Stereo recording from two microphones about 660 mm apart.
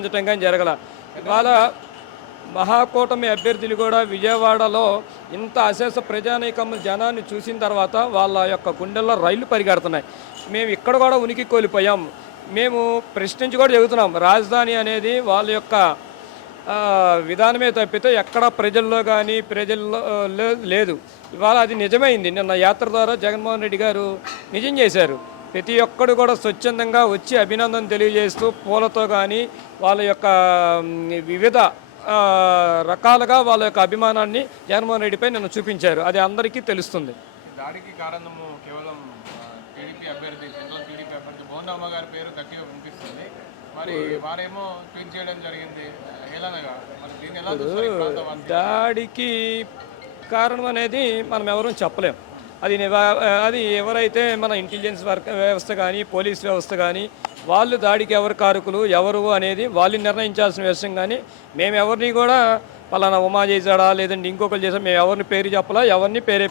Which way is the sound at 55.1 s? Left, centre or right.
Left.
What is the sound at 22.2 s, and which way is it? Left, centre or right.
Speech, left.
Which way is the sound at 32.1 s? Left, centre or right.
Left.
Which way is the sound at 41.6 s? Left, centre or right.
Right.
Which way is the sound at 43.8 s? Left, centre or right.
Right.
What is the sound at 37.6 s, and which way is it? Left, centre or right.
Speech, right.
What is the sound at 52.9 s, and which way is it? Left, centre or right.
Speech, left.